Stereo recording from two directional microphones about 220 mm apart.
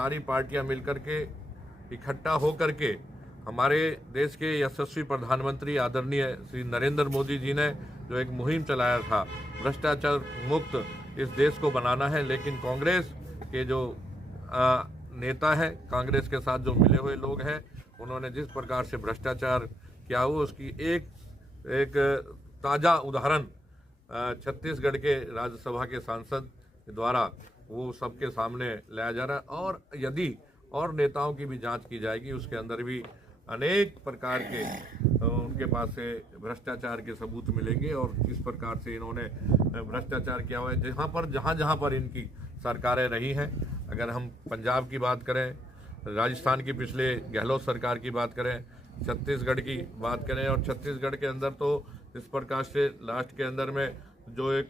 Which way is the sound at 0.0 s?
10° right (ahead or behind).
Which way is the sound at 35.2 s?
10° right (ahead or behind).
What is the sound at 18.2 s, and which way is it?
Speech, centre (ahead or behind).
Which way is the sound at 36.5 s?
Centre (ahead or behind).